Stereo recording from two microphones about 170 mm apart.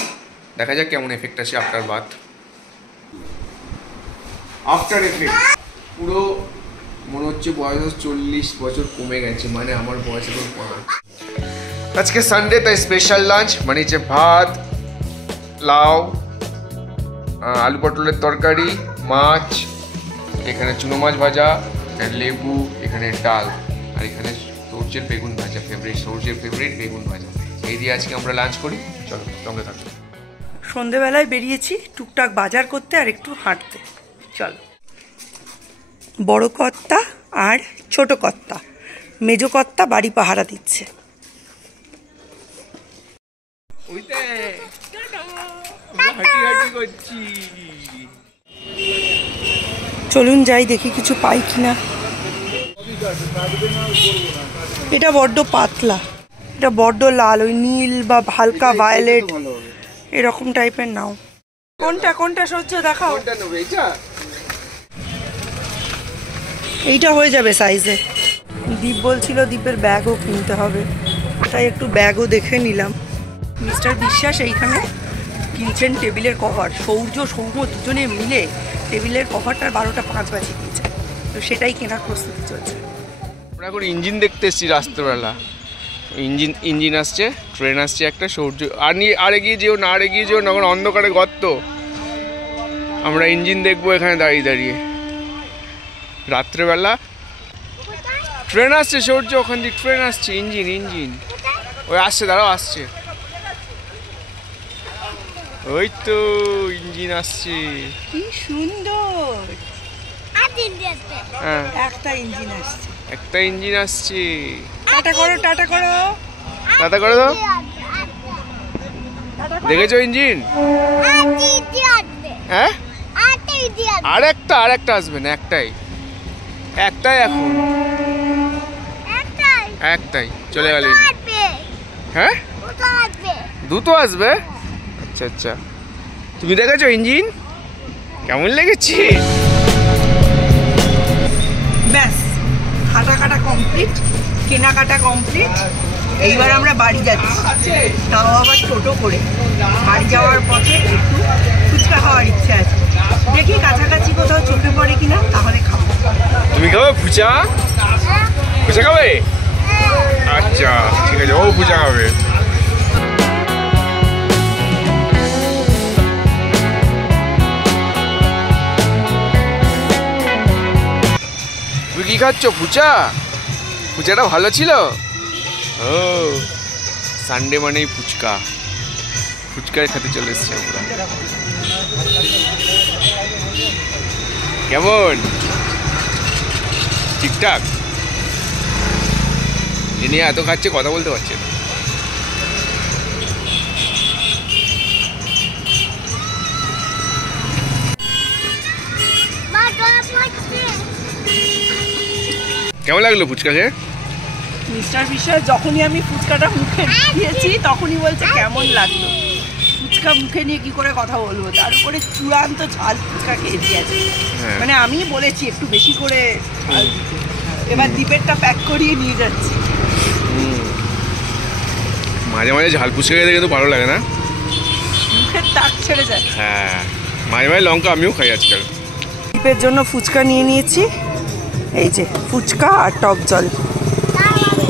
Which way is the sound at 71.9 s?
5° right (ahead or behind).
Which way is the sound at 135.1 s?
15° right (ahead or behind).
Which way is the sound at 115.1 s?
60° right (ahead or behind).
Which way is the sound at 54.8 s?
25° right (ahead or behind).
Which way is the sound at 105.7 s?
5° left (ahead or behind).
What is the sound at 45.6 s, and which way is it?
Children playing, 15° right (ahead or behind).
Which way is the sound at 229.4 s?
15° right (ahead or behind).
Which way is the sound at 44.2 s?
30° right (ahead or behind).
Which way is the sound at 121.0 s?
15° right (ahead or behind).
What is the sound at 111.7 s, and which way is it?
Speech, 65° right (ahead or behind).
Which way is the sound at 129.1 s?
5° right (ahead or behind).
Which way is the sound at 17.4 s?
Centre (ahead or behind).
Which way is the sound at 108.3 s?
60° right (ahead or behind).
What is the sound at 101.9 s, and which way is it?
Speech, 5° left (ahead or behind).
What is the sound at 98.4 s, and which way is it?
Speech, centre (ahead or behind).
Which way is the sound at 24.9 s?
5° left (ahead or behind).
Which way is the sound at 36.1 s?
10° right (ahead or behind).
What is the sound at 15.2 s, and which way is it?
Music, centre (ahead or behind).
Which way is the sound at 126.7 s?
5° left (ahead or behind).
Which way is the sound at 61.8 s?
10° left (ahead or behind).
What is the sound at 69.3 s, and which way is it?
Speech, 15° left (ahead or behind).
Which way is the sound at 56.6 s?
10° right (ahead or behind).